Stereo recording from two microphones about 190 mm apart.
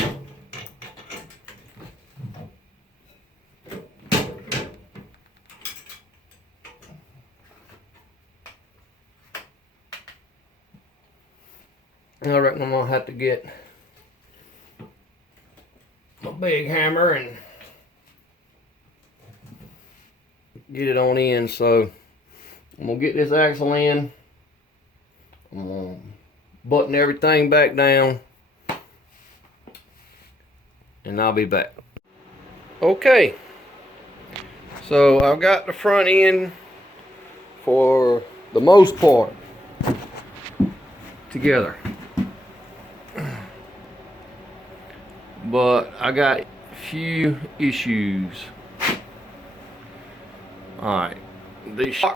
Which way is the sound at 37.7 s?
15° left (ahead or behind).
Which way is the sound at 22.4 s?
45° left (ahead or behind).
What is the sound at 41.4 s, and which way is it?
Speech, centre (ahead or behind).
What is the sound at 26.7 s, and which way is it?
Speech, 50° left (ahead or behind).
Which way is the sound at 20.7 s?
55° left (ahead or behind).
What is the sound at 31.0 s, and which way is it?
Speech, 55° left (ahead or behind).